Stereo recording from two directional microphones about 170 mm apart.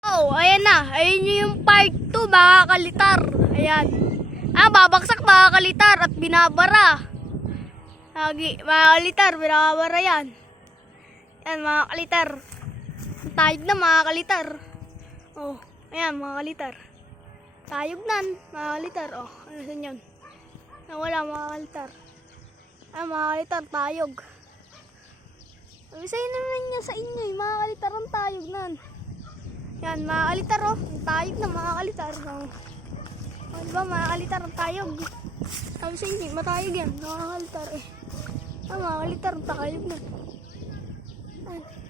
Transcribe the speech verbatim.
Oh, ayan na. Ayun yung part two, mga kalitar. Ayan. Ah, babaksak mga kalitar at binabara. Lagi, mga kalitar, binabara yan. Ayan, mga kalitar. Tayog na, mga kalitar. Oh, ayan, mga kalitar. Tayog na, mga kalitar. Oh, ano saan yun? Nawala, mga kalitar. Ah, mga kalitar, tayog. Sabihin naman niya sa inyo, eh, mga kalitar, ang tayog na. Yan, mga kalitar, oh. Ang tayog na, mga kalitar. Oh. Oh, diba, mga kalitar, ang tayog. Sabi sa inyo, matayog yan, mga kalitar, eh. Ah, mga kalitar, ang tayog na.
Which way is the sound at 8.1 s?
Centre (ahead or behind).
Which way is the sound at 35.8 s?
20° right (ahead or behind).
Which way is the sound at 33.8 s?
10° right (ahead or behind).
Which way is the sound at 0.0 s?
Centre (ahead or behind).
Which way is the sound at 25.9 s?
15° right (ahead or behind).